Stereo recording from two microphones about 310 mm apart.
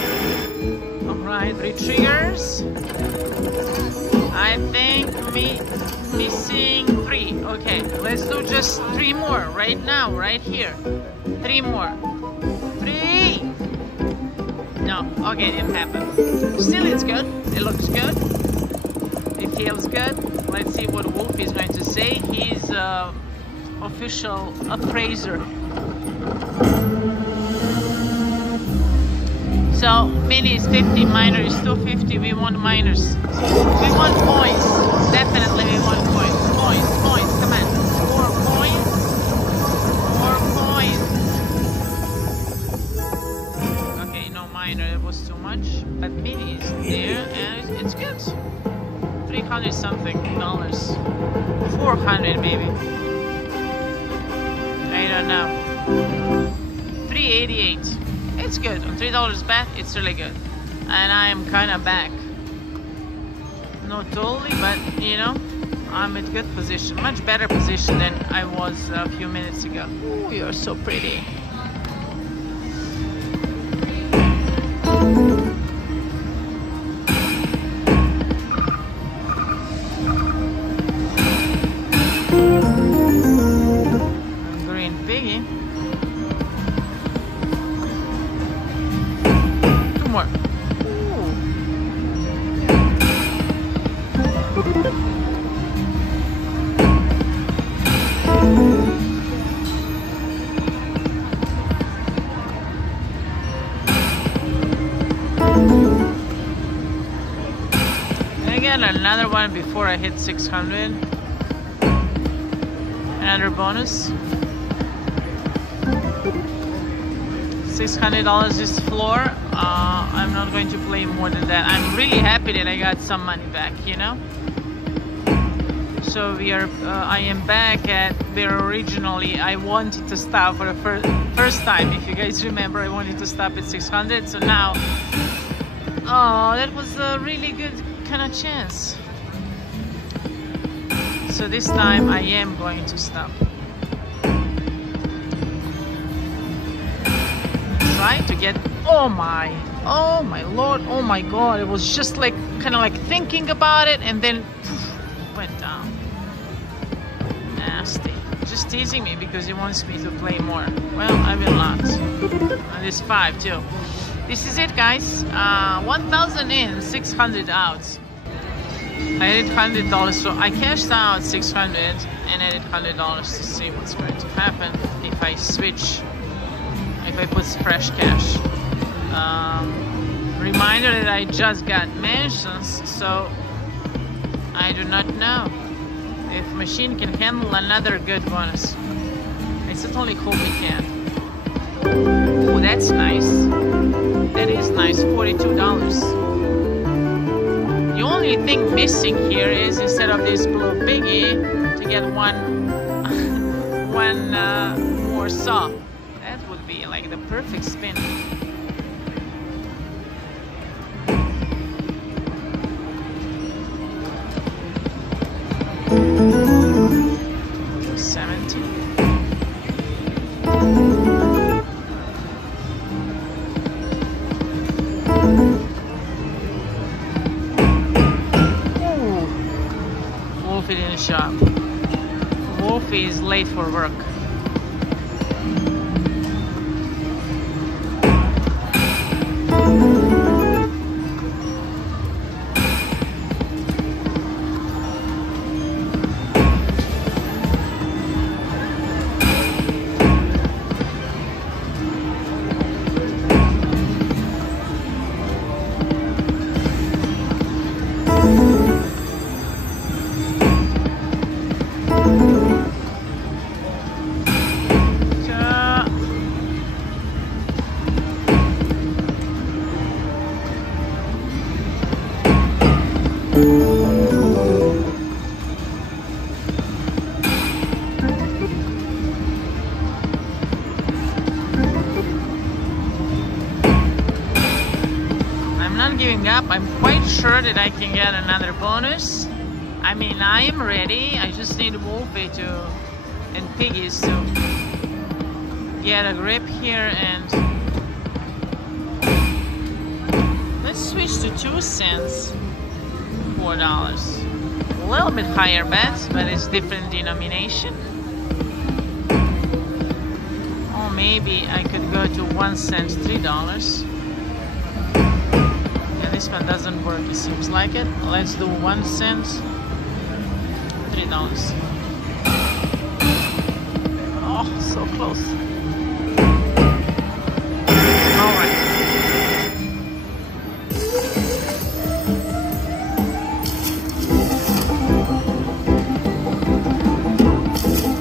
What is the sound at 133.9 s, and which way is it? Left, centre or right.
Speech, centre.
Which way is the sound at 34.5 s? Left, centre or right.
Centre.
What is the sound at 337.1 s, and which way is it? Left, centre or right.
Music, centre.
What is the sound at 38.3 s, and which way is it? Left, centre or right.
Vehicle, centre.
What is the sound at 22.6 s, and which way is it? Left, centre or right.
Speech, centre.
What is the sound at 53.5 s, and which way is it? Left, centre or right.
Music, centre.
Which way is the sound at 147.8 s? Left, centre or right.
Centre.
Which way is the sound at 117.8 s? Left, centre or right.
Centre.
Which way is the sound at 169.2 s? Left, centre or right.
Centre.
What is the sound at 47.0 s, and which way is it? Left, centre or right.
Speech, centre.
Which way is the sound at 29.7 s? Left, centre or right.
Centre.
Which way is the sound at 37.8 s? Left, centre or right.
Centre.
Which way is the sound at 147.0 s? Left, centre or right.
Centre.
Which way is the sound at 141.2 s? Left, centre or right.
Centre.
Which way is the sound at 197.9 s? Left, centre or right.
Centre.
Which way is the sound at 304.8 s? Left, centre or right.
Centre.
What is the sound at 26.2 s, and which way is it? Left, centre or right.
Speech, centre.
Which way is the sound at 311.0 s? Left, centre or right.
Centre.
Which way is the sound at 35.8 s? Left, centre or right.
Centre.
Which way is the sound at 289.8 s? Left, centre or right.
Centre.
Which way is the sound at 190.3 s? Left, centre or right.
Centre.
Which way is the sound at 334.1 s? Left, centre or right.
Centre.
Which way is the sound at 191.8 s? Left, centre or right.
Centre.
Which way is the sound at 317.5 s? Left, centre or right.
Centre.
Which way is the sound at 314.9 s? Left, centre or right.
Centre.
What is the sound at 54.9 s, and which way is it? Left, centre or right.
Speech, centre.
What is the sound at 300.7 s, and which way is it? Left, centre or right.
Speech, centre.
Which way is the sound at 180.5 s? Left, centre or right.
Centre.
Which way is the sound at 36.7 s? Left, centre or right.
Centre.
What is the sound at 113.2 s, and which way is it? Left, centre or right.
Speech, centre.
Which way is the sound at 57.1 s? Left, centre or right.
Centre.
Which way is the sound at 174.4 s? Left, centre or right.
Centre.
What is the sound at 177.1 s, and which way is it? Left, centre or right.
Speech, centre.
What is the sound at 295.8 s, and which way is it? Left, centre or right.
Music, centre.